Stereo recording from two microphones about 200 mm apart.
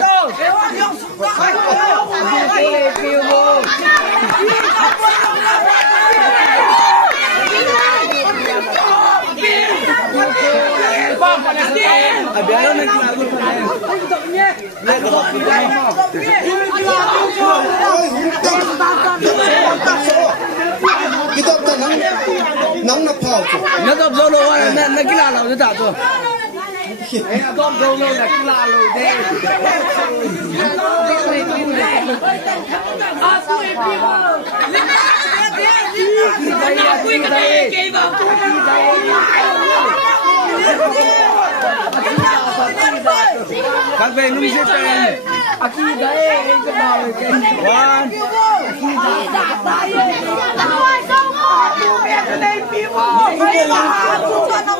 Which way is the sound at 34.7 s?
55° left (ahead or behind).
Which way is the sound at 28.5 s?
50° left (ahead or behind).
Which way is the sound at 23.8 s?
55° left (ahead or behind).